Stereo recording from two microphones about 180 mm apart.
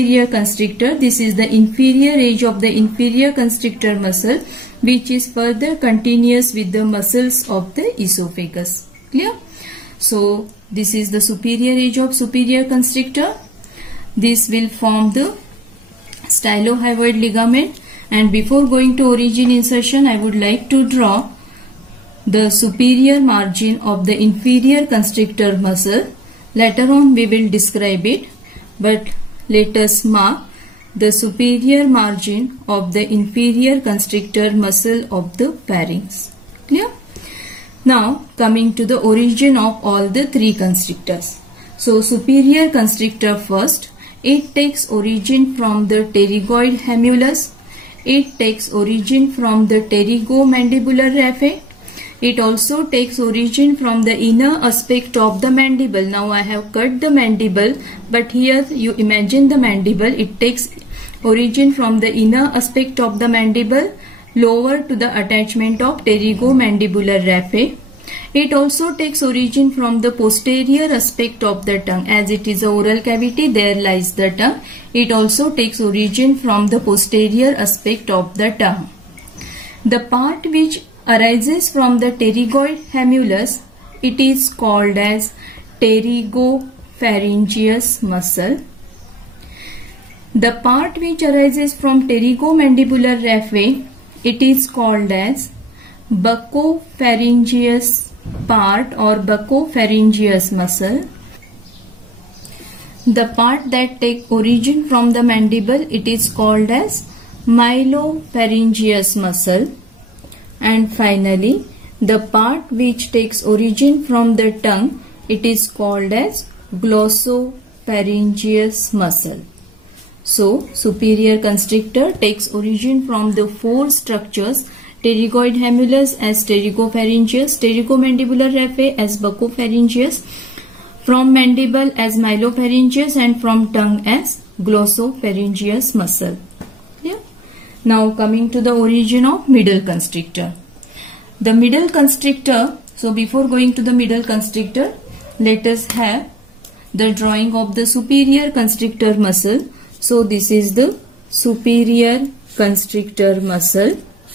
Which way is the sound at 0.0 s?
60° right (ahead or behind).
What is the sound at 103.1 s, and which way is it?
A woman's voice, 50° right (ahead or behind).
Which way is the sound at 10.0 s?
60° right (ahead or behind).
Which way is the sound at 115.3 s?
55° right (ahead or behind).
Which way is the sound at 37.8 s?
55° right (ahead or behind).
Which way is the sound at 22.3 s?
55° right (ahead or behind).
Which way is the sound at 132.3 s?
40° right (ahead or behind).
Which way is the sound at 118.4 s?
50° right (ahead or behind).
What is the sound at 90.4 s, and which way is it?
A woman's voice, 60° right (ahead or behind).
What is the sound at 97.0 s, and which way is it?
A woman's voice, 65° right (ahead or behind).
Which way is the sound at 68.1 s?
50° right (ahead or behind).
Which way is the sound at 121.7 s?
45° right (ahead or behind).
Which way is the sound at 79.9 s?
55° right (ahead or behind).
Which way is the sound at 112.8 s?
50° right (ahead or behind).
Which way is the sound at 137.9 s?
50° right (ahead or behind).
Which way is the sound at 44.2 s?
55° right (ahead or behind).